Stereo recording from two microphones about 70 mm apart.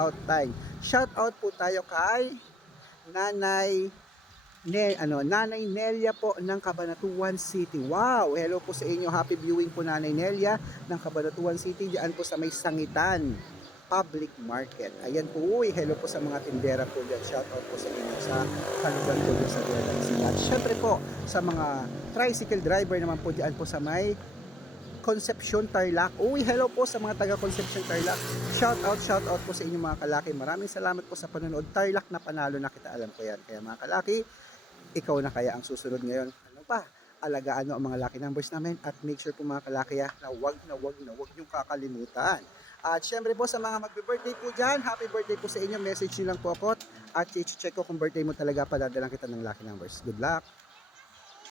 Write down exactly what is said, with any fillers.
out time. Shout out po tayo kay Nanay Ne, ano, Nanay Nelia po ng Cabanatuan City. Wow! Hello po sa inyo. Happy viewing po Nanay Nelia ng Cabanatuan City. Diyan po sa may Sangitan Public Market. Ayan po. Uy, hello po sa mga tindera po dyan. Shout out po sa inyo sa kalugan po dyan sa Dela. At syempre po sa mga tricycle driver naman po dyan po sa may Concepcion Tarlac. Uy, hello po sa mga taga Concepcion Tarlac. Shout out, shout out po sa inyo mga kalaki. Maraming salamat po sa panonood. Tarlac na panalo na kita, alam ko yan. Kaya mga kalaki, ikaw na kaya ang susunod ngayon. Ano pa? Alagaan nyo ang mga lucky numbers namin at make sure po mga kalaki na wag na wag na wag nyo kakalimutan. At syempre po sa mga magbe-birthday po dyan, happy birthday po sa inyo. Message nyo lang po ako at i-check ko kung birthday mo talaga, padadalang kita ng lucky numbers. Good luck!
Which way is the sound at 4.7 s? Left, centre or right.
Left.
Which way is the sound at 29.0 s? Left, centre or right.
Left.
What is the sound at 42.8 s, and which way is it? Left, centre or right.
Speech, left.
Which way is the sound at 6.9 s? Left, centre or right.
Left.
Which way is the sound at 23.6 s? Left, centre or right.
Left.